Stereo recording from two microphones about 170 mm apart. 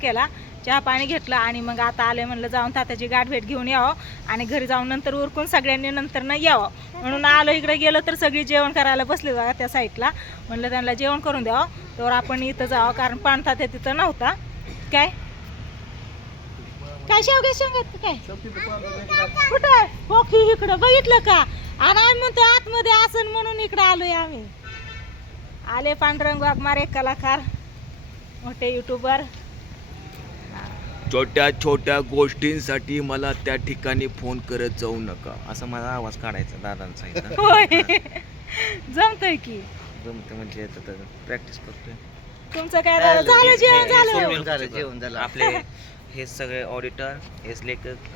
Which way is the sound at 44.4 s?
20° right (ahead or behind).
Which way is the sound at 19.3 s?
15° left (ahead or behind).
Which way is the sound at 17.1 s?
25° left (ahead or behind).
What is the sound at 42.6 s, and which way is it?
Speech, 30° left (ahead or behind).